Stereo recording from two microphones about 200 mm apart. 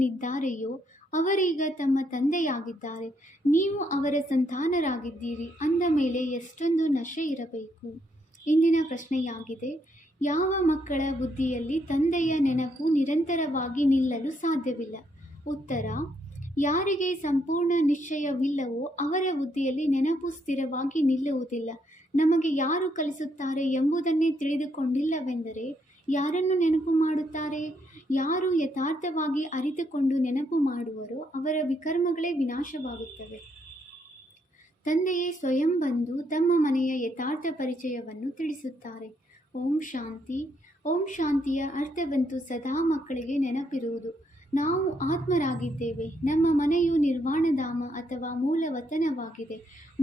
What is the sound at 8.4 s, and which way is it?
Female singing, 40° left (ahead or behind).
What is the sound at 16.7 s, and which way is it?
A woman's voice, 40° left (ahead or behind).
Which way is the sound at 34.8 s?
40° left (ahead or behind).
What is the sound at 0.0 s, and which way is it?
Female singing, 40° left (ahead or behind).